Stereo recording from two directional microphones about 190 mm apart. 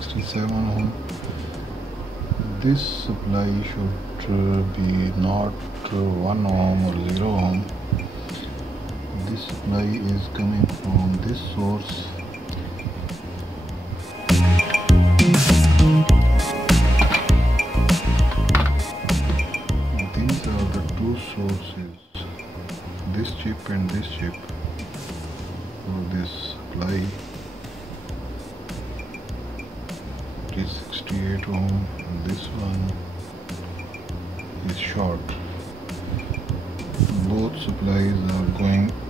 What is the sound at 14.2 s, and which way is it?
Music, centre (ahead or behind).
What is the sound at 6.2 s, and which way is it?
Speech, 30° right (ahead or behind).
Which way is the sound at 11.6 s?
Centre (ahead or behind).